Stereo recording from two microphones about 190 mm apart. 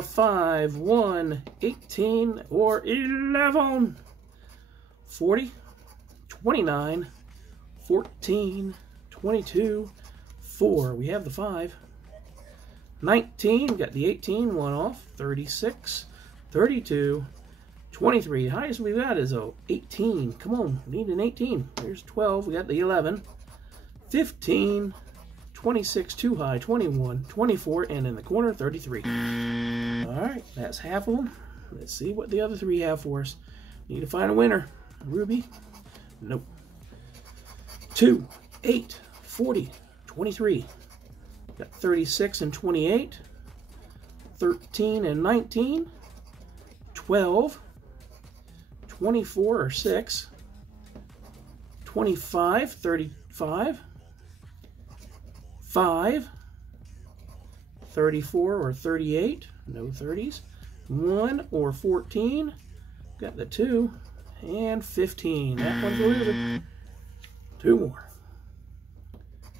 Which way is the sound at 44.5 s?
15° right (ahead or behind).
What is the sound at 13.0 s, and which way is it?
Speech, 15° right (ahead or behind).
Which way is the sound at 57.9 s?
15° right (ahead or behind).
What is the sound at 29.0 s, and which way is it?
Speech, centre (ahead or behind).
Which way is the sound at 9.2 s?
15° right (ahead or behind).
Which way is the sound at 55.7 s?
15° right (ahead or behind).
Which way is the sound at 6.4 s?
15° right (ahead or behind).